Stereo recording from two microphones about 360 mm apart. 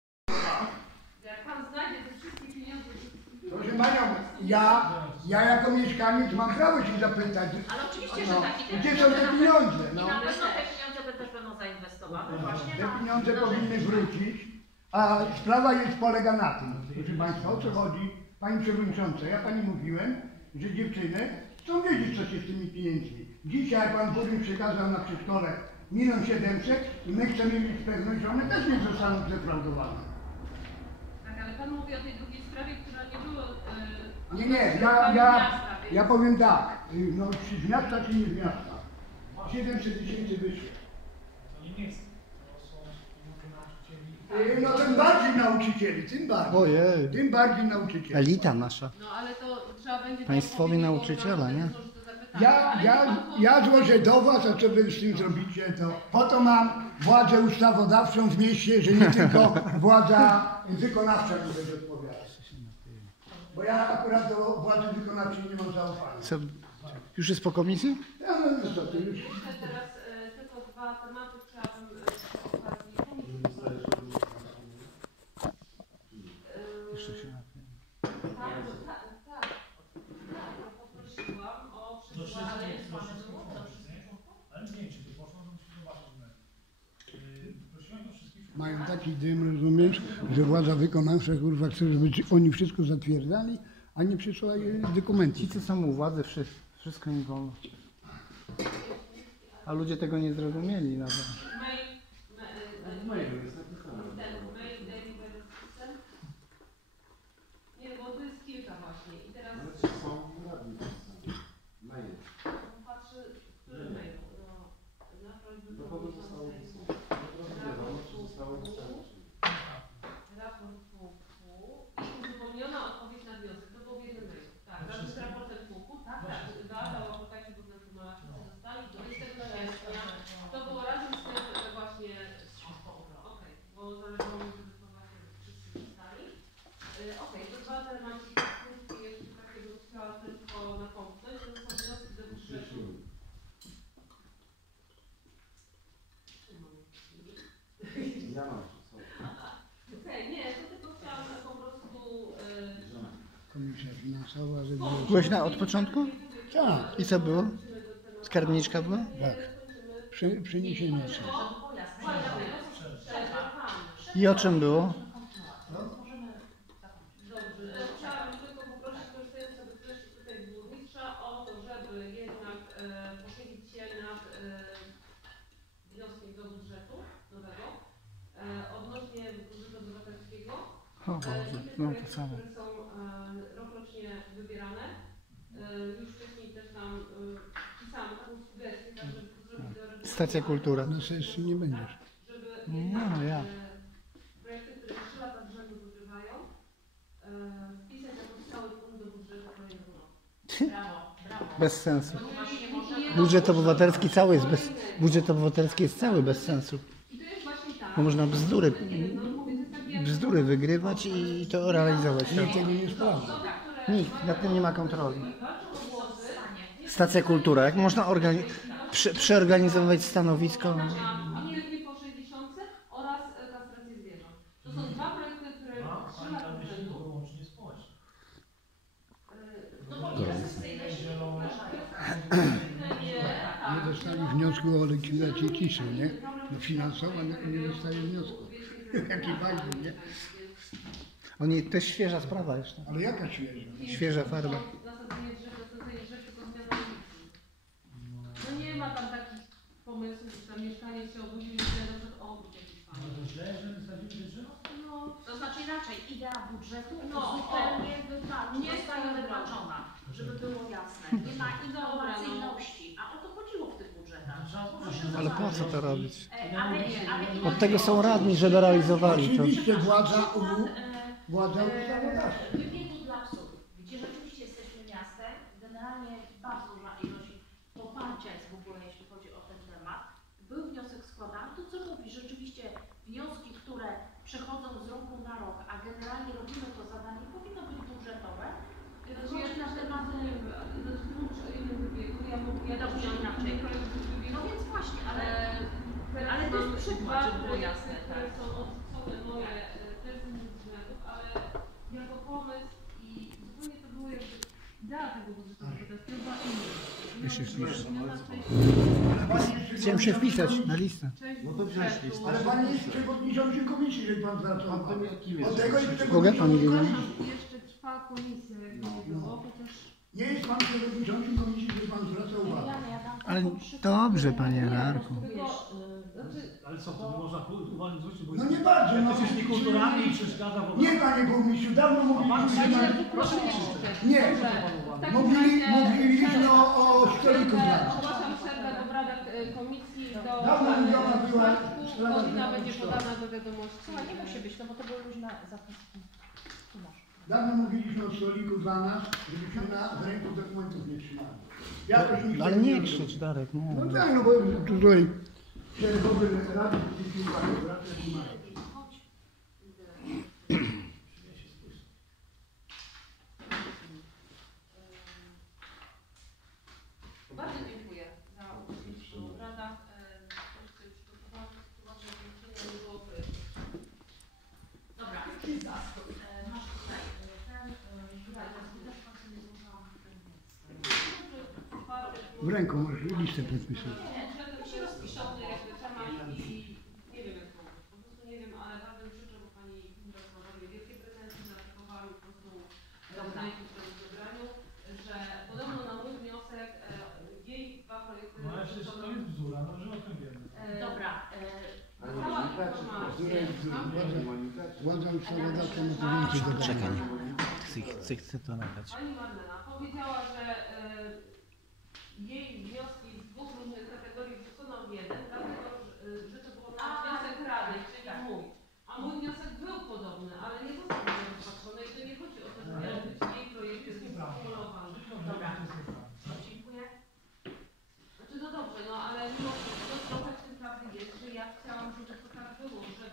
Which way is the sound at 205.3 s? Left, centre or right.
Centre.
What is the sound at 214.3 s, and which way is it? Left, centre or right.
Speech, centre.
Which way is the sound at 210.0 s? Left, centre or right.
Centre.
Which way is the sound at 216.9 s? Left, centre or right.
Centre.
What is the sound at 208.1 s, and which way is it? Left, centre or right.
Speech, centre.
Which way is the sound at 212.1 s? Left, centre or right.
Centre.